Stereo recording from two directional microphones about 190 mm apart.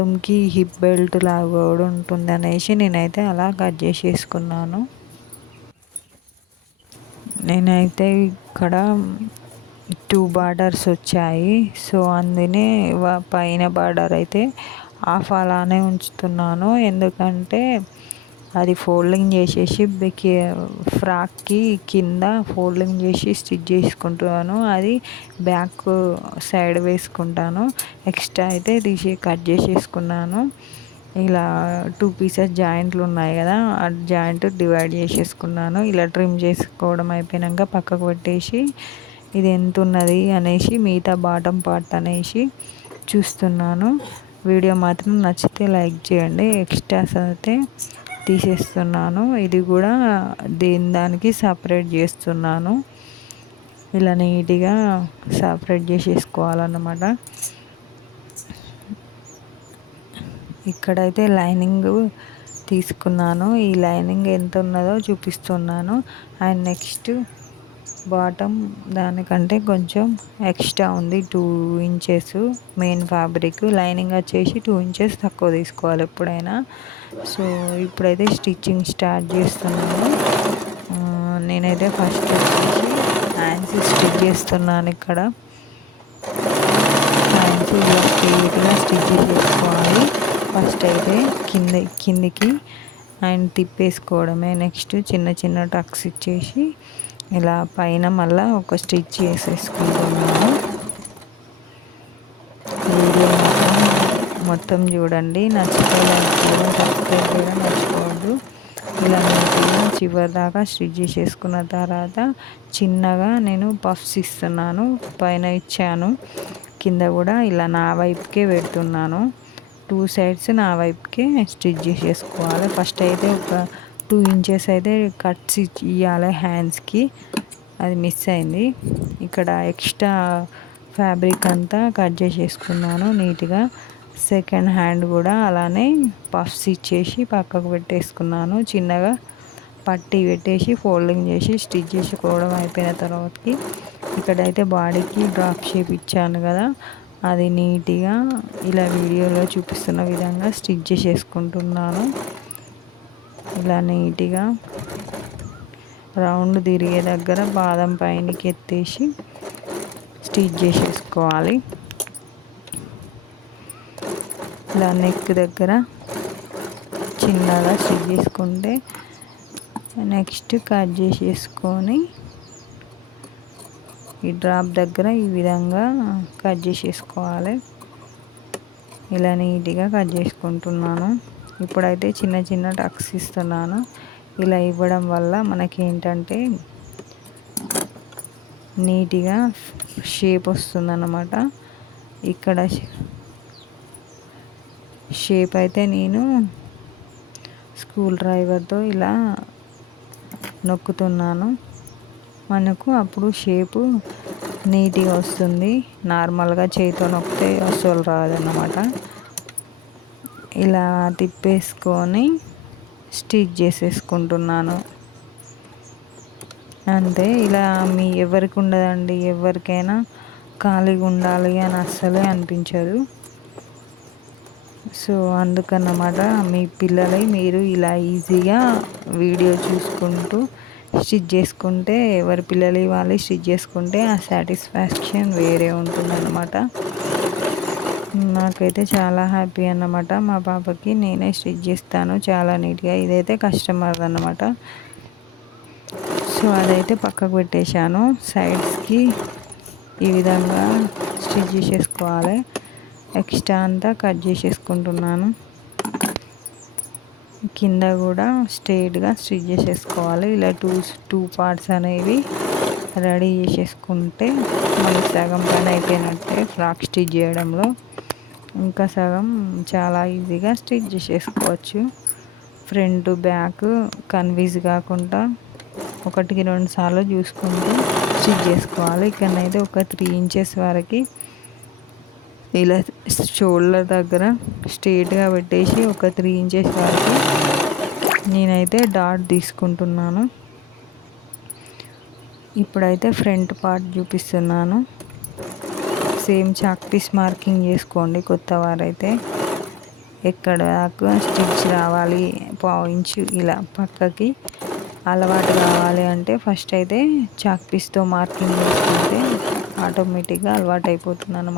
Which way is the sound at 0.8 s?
60° left (ahead or behind).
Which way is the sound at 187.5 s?
15° left (ahead or behind).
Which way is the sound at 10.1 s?
55° left (ahead or behind).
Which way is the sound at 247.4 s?
60° left (ahead or behind).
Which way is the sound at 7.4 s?
60° left (ahead or behind).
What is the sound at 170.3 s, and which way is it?
Speech, 55° left (ahead or behind).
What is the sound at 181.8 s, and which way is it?
Speech, 55° left (ahead or behind).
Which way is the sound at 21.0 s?
60° left (ahead or behind).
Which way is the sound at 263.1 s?
55° left (ahead or behind).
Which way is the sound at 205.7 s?
55° left (ahead or behind).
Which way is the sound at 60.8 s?
55° left (ahead or behind).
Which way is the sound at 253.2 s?
55° left (ahead or behind).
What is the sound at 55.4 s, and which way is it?
Speech, 55° left (ahead or behind).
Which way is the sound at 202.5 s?
50° left (ahead or behind).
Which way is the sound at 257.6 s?
55° left (ahead or behind).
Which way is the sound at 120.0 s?
55° left (ahead or behind).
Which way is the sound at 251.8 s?
55° left (ahead or behind).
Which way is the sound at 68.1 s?
45° left (ahead or behind).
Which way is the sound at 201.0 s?
50° left (ahead or behind).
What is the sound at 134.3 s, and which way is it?
Speech, 55° left (ahead or behind).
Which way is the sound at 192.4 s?
55° left (ahead or behind).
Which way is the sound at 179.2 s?
55° left (ahead or behind).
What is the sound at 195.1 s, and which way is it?
Speech, 50° left (ahead or behind).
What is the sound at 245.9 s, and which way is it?
Sewing machine, 55° left (ahead or behind).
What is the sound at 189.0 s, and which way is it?
Speech, 50° left (ahead or behind).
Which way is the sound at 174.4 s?
50° left (ahead or behind).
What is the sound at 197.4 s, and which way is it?
Speech, 50° left (ahead or behind).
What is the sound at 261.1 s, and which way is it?
Speech, 50° left (ahead or behind).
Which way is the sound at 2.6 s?
60° left (ahead or behind).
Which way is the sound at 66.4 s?
50° left (ahead or behind).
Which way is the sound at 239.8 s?
50° left (ahead or behind).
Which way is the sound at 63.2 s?
55° left (ahead or behind).